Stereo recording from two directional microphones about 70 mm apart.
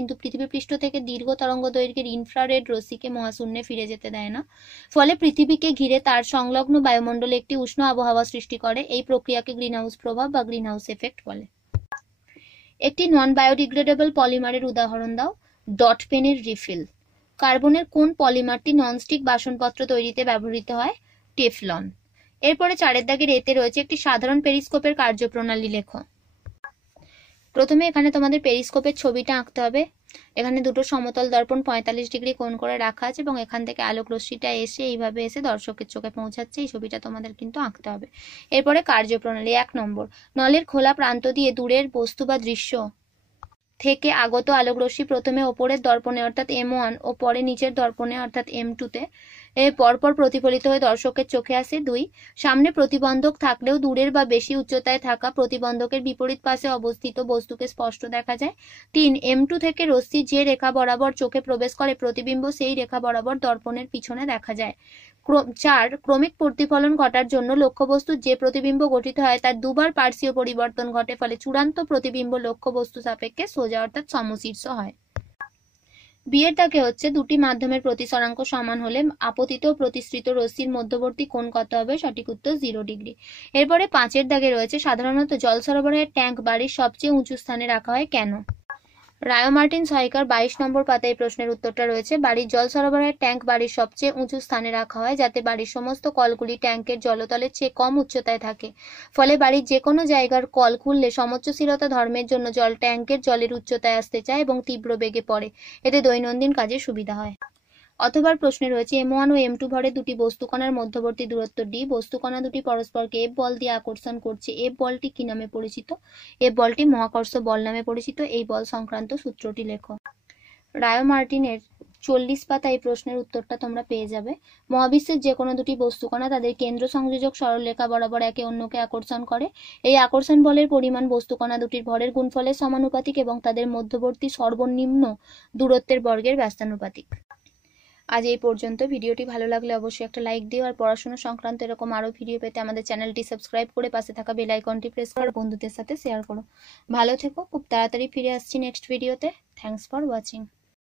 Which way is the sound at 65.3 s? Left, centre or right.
Left.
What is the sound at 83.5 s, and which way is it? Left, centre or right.
A woman's voice, left.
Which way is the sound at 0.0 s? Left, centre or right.
Left.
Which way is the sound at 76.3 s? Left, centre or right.
Left.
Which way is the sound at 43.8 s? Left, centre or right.
Left.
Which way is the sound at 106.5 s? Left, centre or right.
Centre.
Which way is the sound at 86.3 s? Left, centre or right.
Left.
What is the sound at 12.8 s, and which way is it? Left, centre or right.
A woman's voice, left.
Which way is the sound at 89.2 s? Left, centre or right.
Centre.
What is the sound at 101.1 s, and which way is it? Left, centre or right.
A woman's voice, left.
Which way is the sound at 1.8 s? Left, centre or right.
Left.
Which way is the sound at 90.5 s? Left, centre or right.
Left.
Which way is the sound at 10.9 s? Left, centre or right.
Centre.